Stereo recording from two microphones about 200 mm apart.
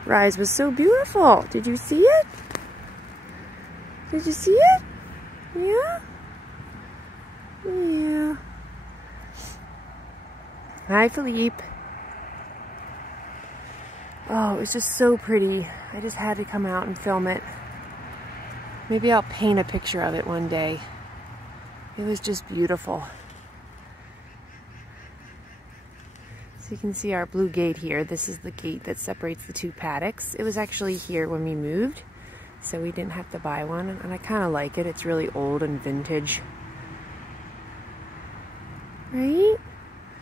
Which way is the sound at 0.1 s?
15° right (ahead or behind).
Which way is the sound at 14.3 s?
10° right (ahead or behind).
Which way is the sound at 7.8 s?
15° right (ahead or behind).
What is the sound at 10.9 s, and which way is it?
Speech, 10° right (ahead or behind).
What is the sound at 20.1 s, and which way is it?
Speech, 20° right (ahead or behind).